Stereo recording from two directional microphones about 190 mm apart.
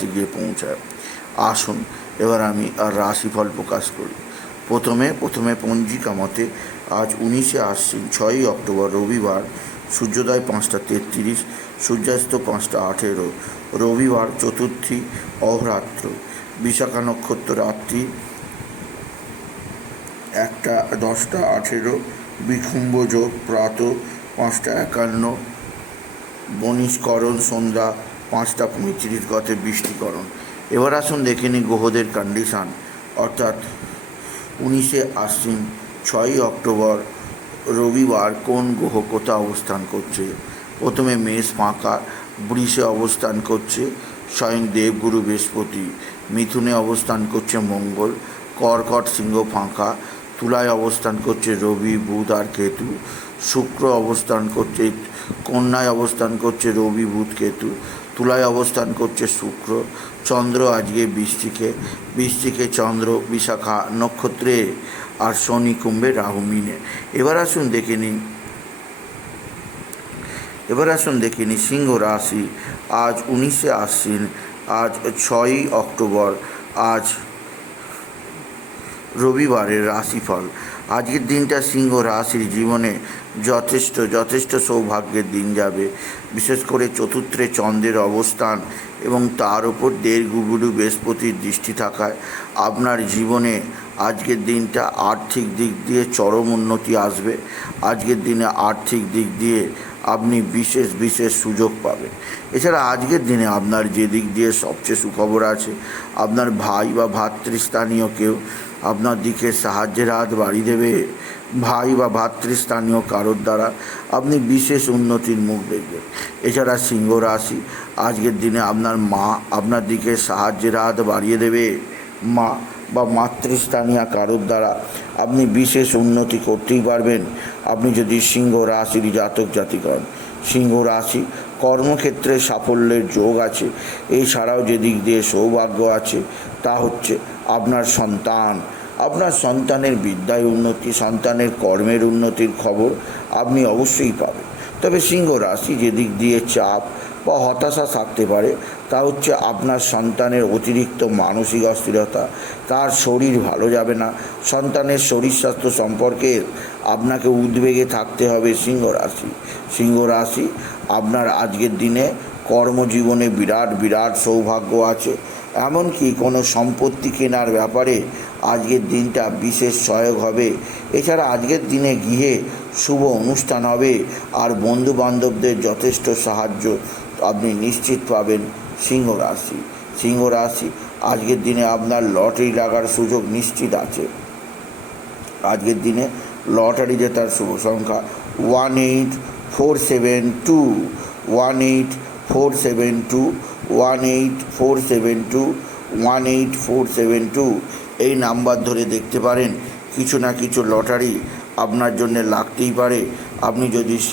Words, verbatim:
গিয়ে পৌঁছায়। আসুন এবার আমি আর রাশিফল প্রকাশ করি। প্রথমে প্রথমে পঞ্জিকা মতে আজ উনিশে আশ্বিন ছয়ই অক্টোবর রবিবার, সূর্যোদয় পাঁচটা তেত্রিশ, সূর্যাস্ত পাঁচটা আঠেরো, রবিবার, চতুর্থী, অহরাত্র, বিশাখা নক্ষত্র রাত্রি একটা দশটা আঠেরো, বিকুম্ভ যোগ প্রাত পাঁচটা একান্ন, বনিষ্করণ সন্ধ্যা পাঁচটা পঁয়ত্রিশ, গতে বৃষ্টিকরণ। এবার আসুন দেখে নিই গ্রহদের কন্ডিশান, অর্থাৎ উনিশে আশ্বিন ছয়ই অক্টোবর রবিবার কোন গ্রহ কোথা অবস্থান করছে। প্রথমে মেষ ফাঁকা, বৃষে অবস্থান করছে স্বয়ং দেবগুরু বৃহস্পতি, মিথুনে অবস্থান করছে মঙ্গল, কর্কট সিংহ ফাঁকা, তুলায় অবস্থান করছে রবি, বুধ আর কেতু, শুক্র অবস্থান করছে কন্যায় অবস্থান করছে রবি, বুধ, কেতু, তুলায় অবস্থান করছে শুক্র, চন্দ্র আজকে বৃশ্চিকে, বৃশ্চিকে চন্দ্র বিশাখা নক্ষত্রে, আর শনি কুম্ভে, রাহু মিনে। এবার আসুন দেখে নিই এবার আসুন দেখে নিই সিংহ রাশি আজ উনিশে আশ্বিন আজ ছয়ই অক্টোবর আজ রবিবারের রাশিফল। আজকের দিনটা সিংহ রাশির জীবনে যথেষ্ট যথেষ্ট সৌভাগ্যের দিন যাবে। বিশেষ করে চতুর্থে চন্দ্রের অবস্থান এবং তার ওপর দেবগুরু বৃহস্পতির দৃষ্টি থাকায় আপনার জীবনে আজকের দিনটা আর্থিক দিক দিয়ে চরম উন্নতি আসবে। আজকের দিনে আর্থিক দিক দিয়ে আপনি বিশেষ বিশেষ সুযোগ পাবেন। এছাড়া আজকের দিনে আপনার যে দিক দিয়ে সবচেয়ে সুখবর আছে, আপনার ভাই বা ভাতৃস্থানীয় কেউ আপনার দিকে সাহায্যের হাত বাড়িয়ে দেবে। ভাই বা ভাতৃস্থানীয় কারোর দ্বারা আপনি বিশেষ উন্নতির মুখ দেখবেন। এছাড়া সিংহ রাশি আজকের দিনে আপনার মা আপনার দিকে সাহায্যের হাত বাড়িয়ে দেবে। মা বা মাতৃস্থানীয় কারোর দ্বারা আপনি বিশেষ উন্নতি করতেই পারবেন আপনি যদি সিংহ রাশির জাতক জাতিগণ। সিংহ রাশি কর্মক্ষেত্রে সাফল্যের যোগ আছে। এছাড়াও যে দিক দিয়ে সৌভাগ্য আছে তা হচ্ছে আপনার সন্তান, আপনার সন্তানের বিদ্যায় উন্নতি, সন্তানের কর্মের উন্নতির খবর আপনি অবশ্যই পাবেন। তবে সিংহ রাশি যে দিক দিয়ে চাপ বা হতাশা থাকতে পারে তা হচ্ছে আপনার সন্তানের অতিরিক্ত মানসিক অস্থিরতা, তার শরীর ভালো যাবে না। সন্তানের শরীর স্বাস্থ্য সম্পর্কে আপনাকে উদ্বেগে থাকতে হবে সিংহ রাশি। সিংহ রাশি আপনার আজকের দিনে কর্মজীবনে বিরাট বিরাট সৌভাগ্য আছে। এমনকি কোনো সম্পত্তি কেনার ব্যাপারে আজকের দিনটা বিশেষ সহায়ক হবে। এছাড়া আজকের দিনে গৃহে শুভ অনুষ্ঠান হবে আর বন্ধুবান্ধবদের যথেষ্ট সাহায্য আপনি নিশ্চিত পাবেন সিংহ রাশি। সিংহ রাশি আজকের দিনে আপনার লটারি লাগার সুযোগ নিশ্চিত আছে। আজকের দিনে লটারি জেতার শুভ সংখ্যা one eight four seven two one eight four seven two one eight four seven two one eight four seven two এই নাম্বার ধরে দেখতে পারেন। কিছু না কিছু লটারি আপনার জন্য লাগতেই পারে। আপনি যদি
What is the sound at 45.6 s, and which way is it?
Speech, 5° left (ahead or behind).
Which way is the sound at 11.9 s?
25° right (ahead or behind).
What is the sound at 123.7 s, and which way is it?
Speech, 50° left (ahead or behind).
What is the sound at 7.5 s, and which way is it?
Speech, 25° right (ahead or behind).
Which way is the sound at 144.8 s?
65° left (ahead or behind).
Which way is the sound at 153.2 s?
60° left (ahead or behind).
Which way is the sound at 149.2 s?
65° left (ahead or behind).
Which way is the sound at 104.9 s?
5° left (ahead or behind).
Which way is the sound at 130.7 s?
40° left (ahead or behind).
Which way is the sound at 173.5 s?
45° left (ahead or behind).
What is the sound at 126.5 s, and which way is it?
Speech, 40° left (ahead or behind).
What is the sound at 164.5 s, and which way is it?
A man's voice, 35° left (ahead or behind).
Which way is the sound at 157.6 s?
55° left (ahead or behind).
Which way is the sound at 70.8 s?
Centre (ahead or behind).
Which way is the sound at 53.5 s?
5° left (ahead or behind).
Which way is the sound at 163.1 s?
55° left (ahead or behind).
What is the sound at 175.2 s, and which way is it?
A man's voice, 20° left (ahead or behind).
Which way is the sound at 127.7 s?
55° left (ahead or behind).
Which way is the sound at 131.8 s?
65° left (ahead or behind).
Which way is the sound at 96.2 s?
5° left (ahead or behind).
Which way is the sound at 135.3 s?
40° left (ahead or behind).